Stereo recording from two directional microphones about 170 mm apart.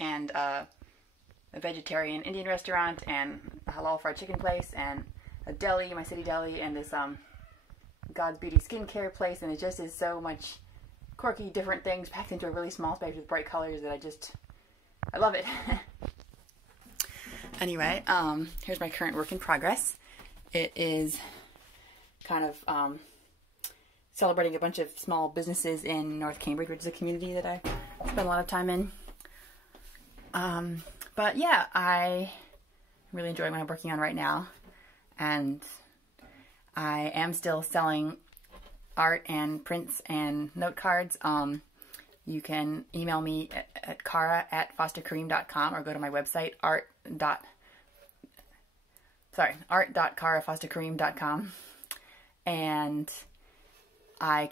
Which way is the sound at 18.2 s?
15° left (ahead or behind).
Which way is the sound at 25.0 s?
25° left (ahead or behind).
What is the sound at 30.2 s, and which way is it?
Speech, 10° left (ahead or behind).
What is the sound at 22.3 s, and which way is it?
Speech, 35° left (ahead or behind).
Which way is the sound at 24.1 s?
40° left (ahead or behind).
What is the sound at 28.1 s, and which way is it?
Speech, 10° left (ahead or behind).